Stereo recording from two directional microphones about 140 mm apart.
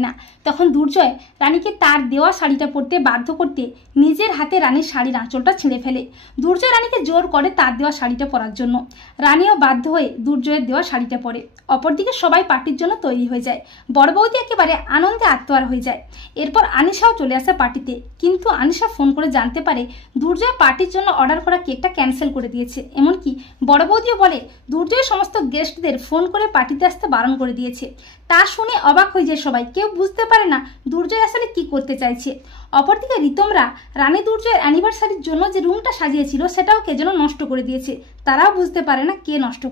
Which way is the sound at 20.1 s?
45° left (ahead or behind).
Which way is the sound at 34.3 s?
40° left (ahead or behind).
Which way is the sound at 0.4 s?
50° left (ahead or behind).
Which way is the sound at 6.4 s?
50° left (ahead or behind).